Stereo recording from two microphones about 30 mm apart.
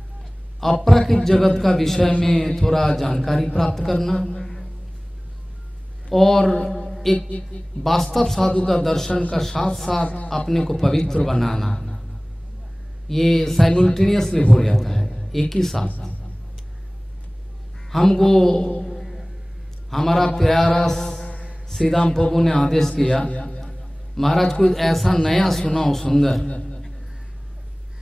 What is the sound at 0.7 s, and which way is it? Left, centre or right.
Mantra, centre.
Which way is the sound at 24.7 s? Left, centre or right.
Centre.